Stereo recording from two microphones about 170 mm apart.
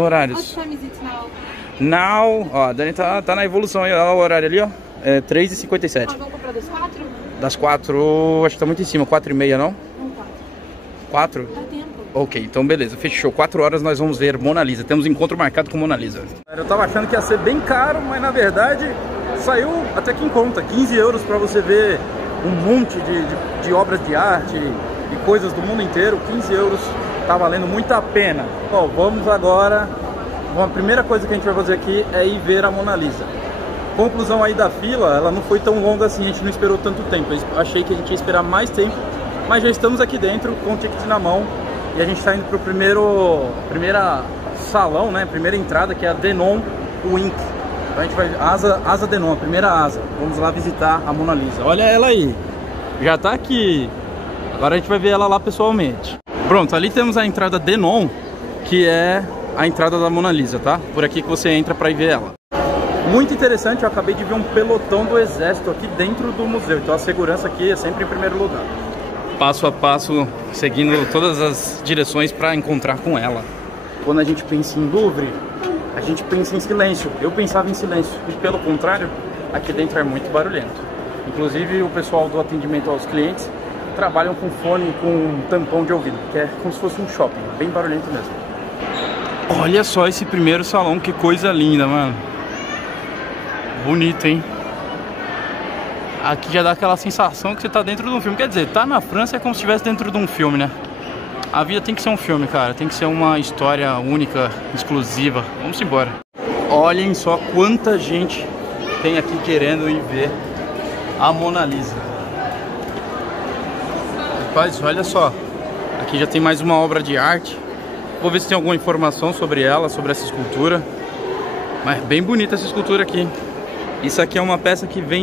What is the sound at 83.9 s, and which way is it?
Speech, 10° right (ahead or behind).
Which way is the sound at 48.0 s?
20° right (ahead or behind).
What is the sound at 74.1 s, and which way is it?
Speech, 20° right (ahead or behind).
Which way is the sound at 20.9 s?
20° right (ahead or behind).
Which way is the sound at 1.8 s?
15° right (ahead or behind).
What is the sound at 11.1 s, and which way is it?
A man's voice, 20° right (ahead or behind).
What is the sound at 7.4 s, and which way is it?
Speech, 20° right (ahead or behind).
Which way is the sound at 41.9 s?
15° right (ahead or behind).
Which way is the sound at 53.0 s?
Centre (ahead or behind).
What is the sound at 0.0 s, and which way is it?
Speech, 10° right (ahead or behind).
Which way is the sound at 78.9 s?
15° right (ahead or behind).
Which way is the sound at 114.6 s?
5° left (ahead or behind).